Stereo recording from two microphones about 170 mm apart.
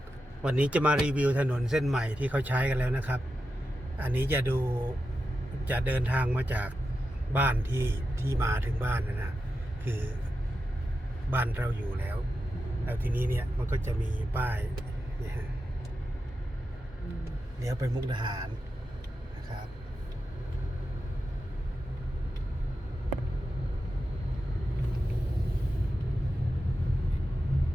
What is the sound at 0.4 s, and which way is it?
A man's voice, 5° right (ahead or behind).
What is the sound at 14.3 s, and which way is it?
Music, 10° right (ahead or behind).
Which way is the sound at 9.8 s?
10° right (ahead or behind).